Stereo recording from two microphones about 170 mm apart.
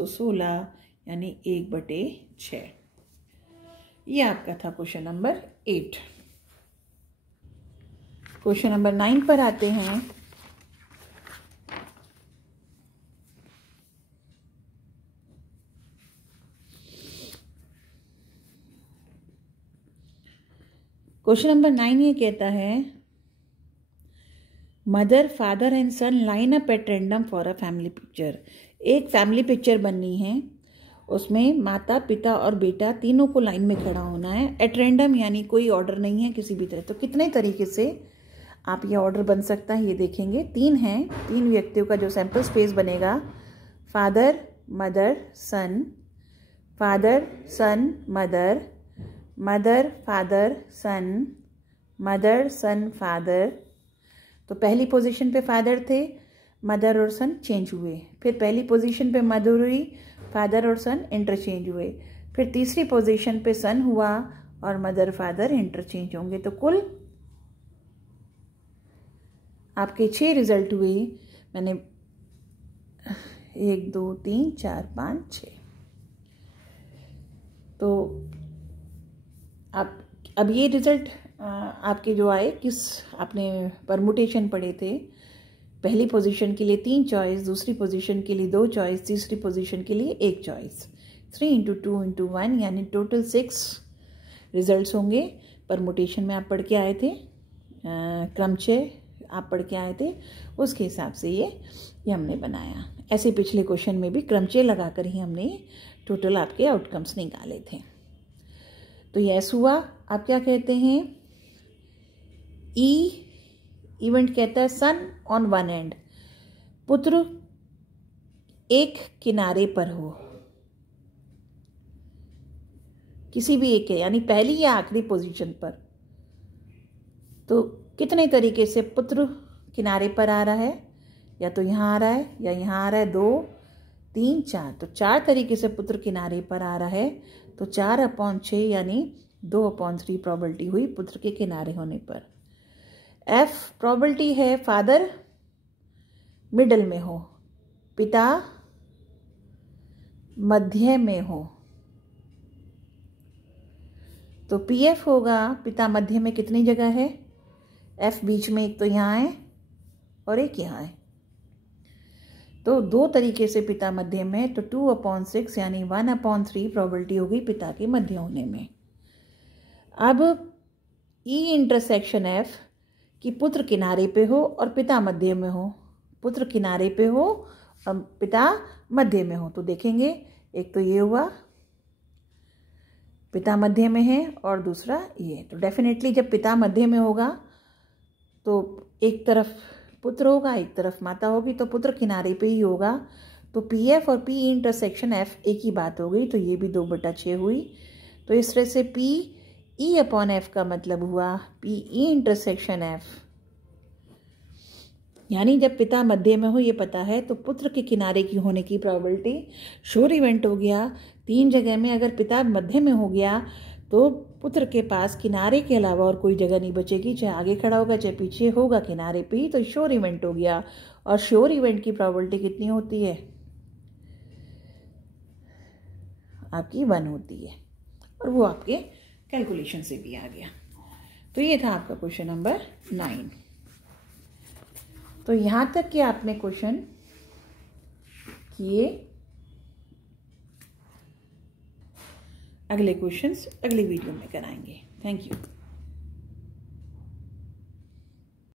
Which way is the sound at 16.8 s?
35° right (ahead or behind).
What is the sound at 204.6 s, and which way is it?
Speech, 20° right (ahead or behind).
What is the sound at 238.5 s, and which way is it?
Speech, 20° right (ahead or behind).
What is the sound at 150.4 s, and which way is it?
A woman's voice, 20° right (ahead or behind).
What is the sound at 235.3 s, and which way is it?
Speech, 20° right (ahead or behind).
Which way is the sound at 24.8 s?
40° right (ahead or behind).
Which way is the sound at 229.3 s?
45° right (ahead or behind).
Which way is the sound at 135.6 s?
25° right (ahead or behind).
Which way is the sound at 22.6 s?
40° right (ahead or behind).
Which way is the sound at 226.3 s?
25° right (ahead or behind).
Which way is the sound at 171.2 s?
30° right (ahead or behind).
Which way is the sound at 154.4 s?
20° right (ahead or behind).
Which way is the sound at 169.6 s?
30° right (ahead or behind).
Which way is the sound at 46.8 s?
20° right (ahead or behind).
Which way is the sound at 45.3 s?
20° right (ahead or behind).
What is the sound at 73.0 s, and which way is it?
A woman's voice, 20° right (ahead or behind).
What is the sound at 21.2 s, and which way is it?
A woman's voice, 35° right (ahead or behind).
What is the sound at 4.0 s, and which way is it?
A woman's voice, 45° right (ahead or behind).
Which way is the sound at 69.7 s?
20° right (ahead or behind).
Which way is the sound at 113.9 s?
25° right (ahead or behind).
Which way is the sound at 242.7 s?
40° right (ahead or behind).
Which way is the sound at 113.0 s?
30° right (ahead or behind).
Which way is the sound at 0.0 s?
45° right (ahead or behind).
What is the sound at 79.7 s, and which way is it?
A woman's voice, 30° right (ahead or behind).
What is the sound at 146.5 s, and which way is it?
A woman's voice, 25° right (ahead or behind).